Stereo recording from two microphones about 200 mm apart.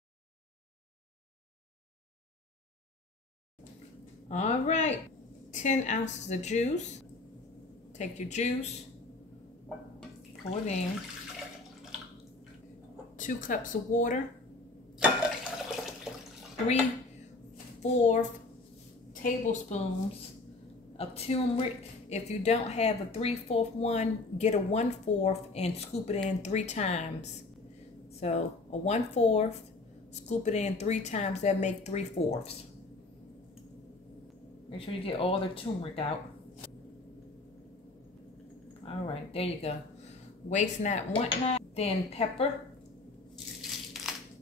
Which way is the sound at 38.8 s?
30° left (ahead or behind).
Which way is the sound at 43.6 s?
Centre (ahead or behind).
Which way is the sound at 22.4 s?
30° left (ahead or behind).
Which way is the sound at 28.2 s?
30° left (ahead or behind).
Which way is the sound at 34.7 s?
25° left (ahead or behind).